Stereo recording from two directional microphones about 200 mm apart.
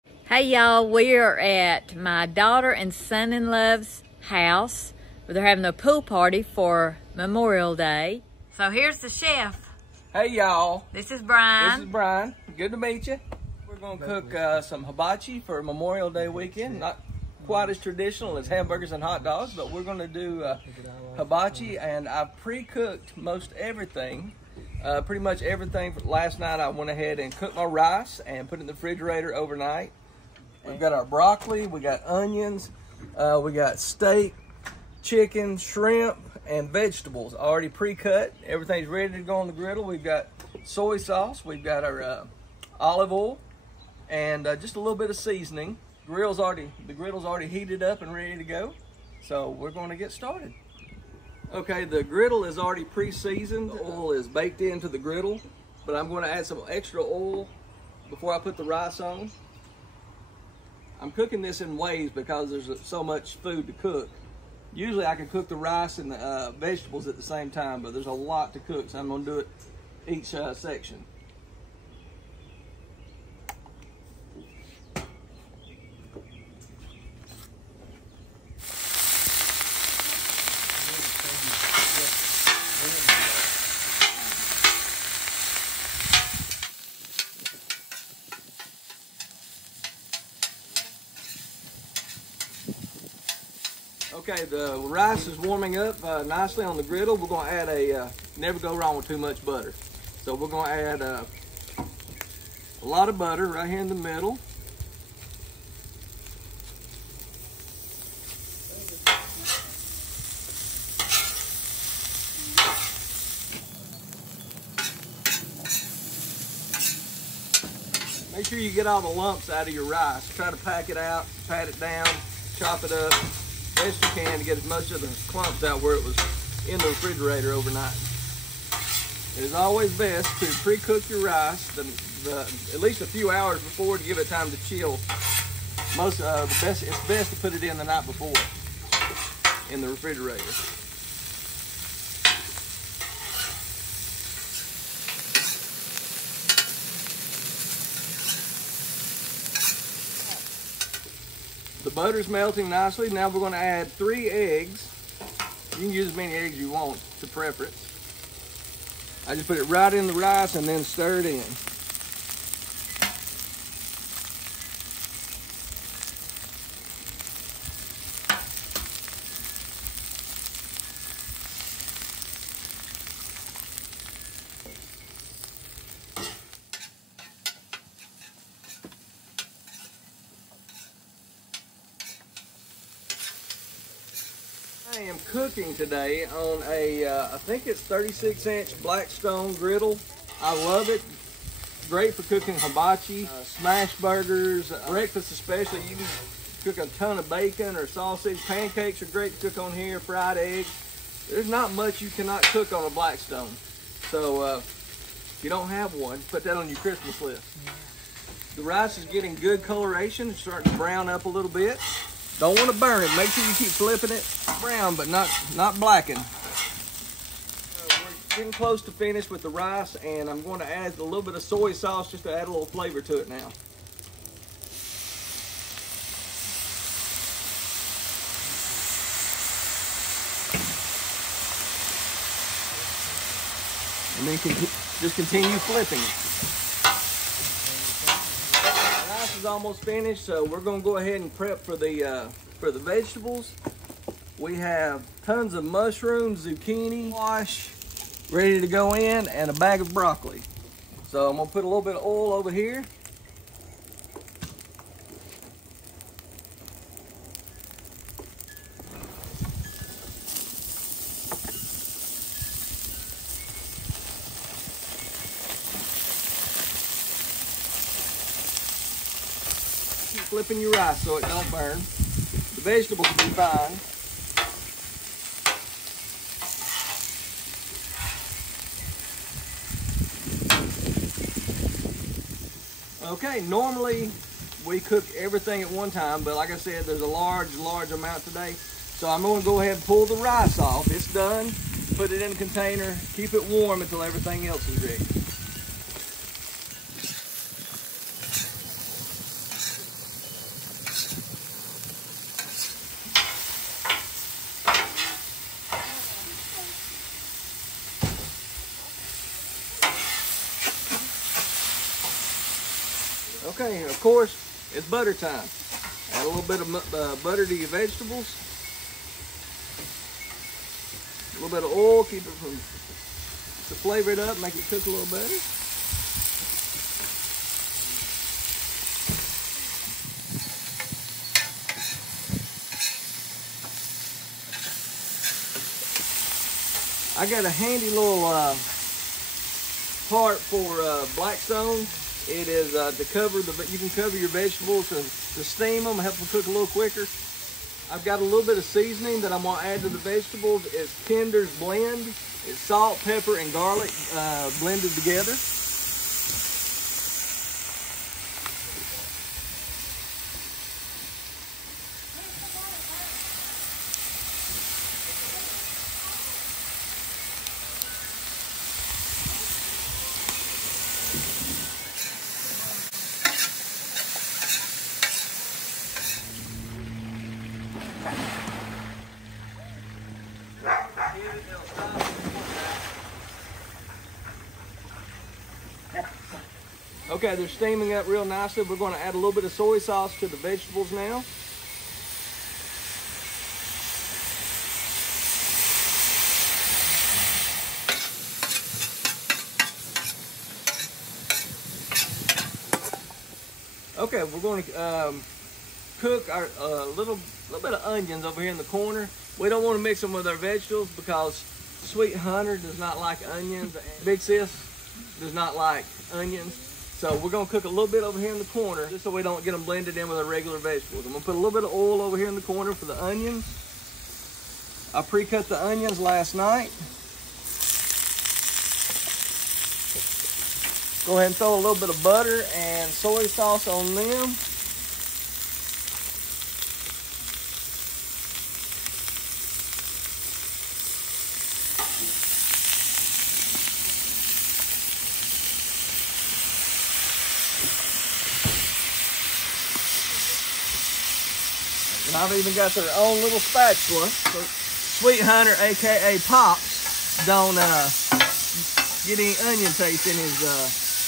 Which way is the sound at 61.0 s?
5° right (ahead or behind).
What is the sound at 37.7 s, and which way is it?
A man's voice, 10° left (ahead or behind).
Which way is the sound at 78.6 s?
Centre (ahead or behind).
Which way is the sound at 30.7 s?
20° left (ahead or behind).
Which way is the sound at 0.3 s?
5° right (ahead or behind).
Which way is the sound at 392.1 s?
Centre (ahead or behind).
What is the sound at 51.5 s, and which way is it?
A man's voice, centre (ahead or behind).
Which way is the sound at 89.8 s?
Centre (ahead or behind).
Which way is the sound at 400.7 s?
Centre (ahead or behind).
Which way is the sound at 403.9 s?
5° right (ahead or behind).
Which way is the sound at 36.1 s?
15° left (ahead or behind).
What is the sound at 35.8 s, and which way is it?
Speech, 25° left (ahead or behind).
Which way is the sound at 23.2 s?
Centre (ahead or behind).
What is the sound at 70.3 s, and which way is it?
Speech, 10° right (ahead or behind).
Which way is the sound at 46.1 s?
5° right (ahead or behind).